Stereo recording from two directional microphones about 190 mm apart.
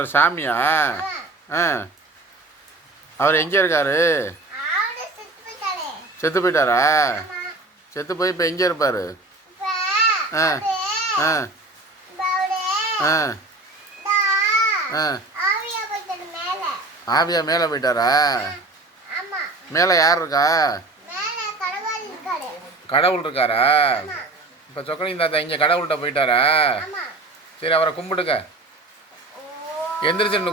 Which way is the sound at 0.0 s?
10° left (ahead or behind).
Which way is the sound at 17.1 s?
20° left (ahead or behind).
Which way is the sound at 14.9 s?
20° left (ahead or behind).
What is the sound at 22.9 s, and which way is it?
A man's voice, 30° left (ahead or behind).